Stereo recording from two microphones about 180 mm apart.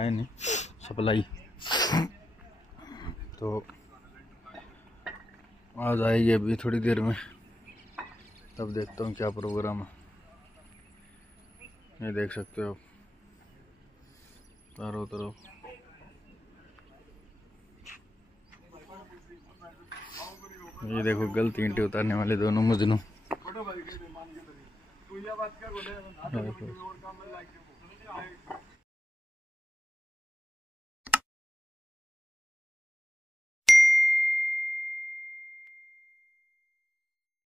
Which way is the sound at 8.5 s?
15° left (ahead or behind).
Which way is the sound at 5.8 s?
10° left (ahead or behind).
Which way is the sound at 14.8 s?
5° left (ahead or behind).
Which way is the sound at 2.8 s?
25° left (ahead or behind).